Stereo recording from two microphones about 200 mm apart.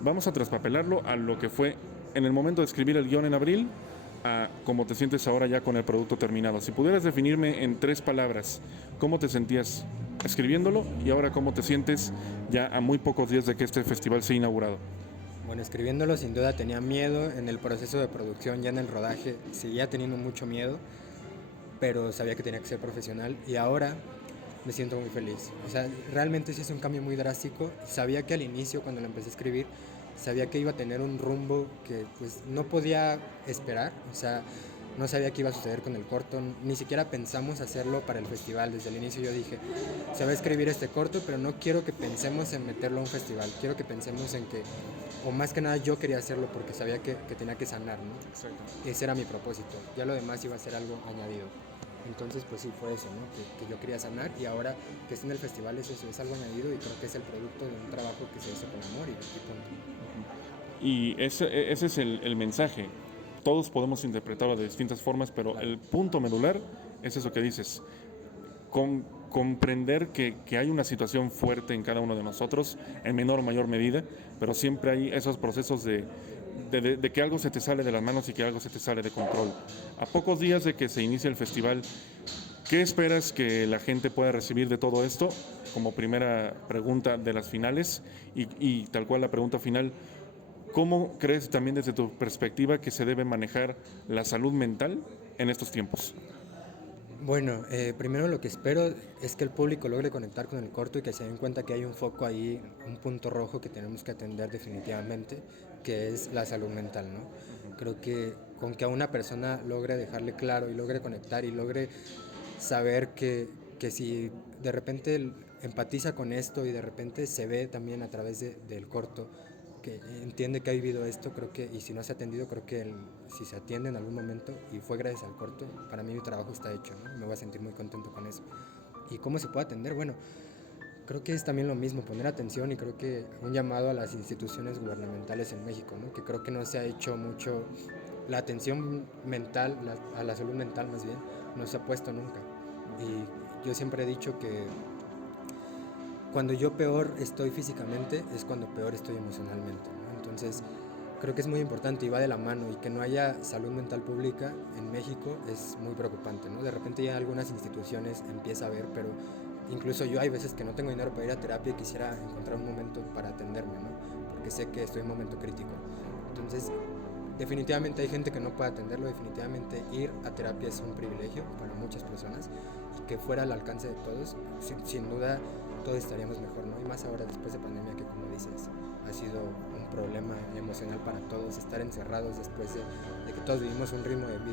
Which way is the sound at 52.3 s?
20° right (ahead or behind).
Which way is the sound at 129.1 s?
45° left (ahead or behind).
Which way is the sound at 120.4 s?
50° left (ahead or behind).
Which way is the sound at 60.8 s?
40° left (ahead or behind).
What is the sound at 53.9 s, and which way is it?
Speech, 50° left (ahead or behind).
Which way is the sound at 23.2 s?
50° left (ahead or behind).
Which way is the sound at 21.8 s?
50° left (ahead or behind).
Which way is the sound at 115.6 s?
50° left (ahead or behind).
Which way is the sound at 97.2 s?
45° left (ahead or behind).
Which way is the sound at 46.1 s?
50° left (ahead or behind).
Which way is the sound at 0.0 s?
50° left (ahead or behind).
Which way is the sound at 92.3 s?
45° left (ahead or behind).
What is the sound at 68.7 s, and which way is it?
Speech, 45° left (ahead or behind).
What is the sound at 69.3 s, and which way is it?
Speech, 50° left (ahead or behind).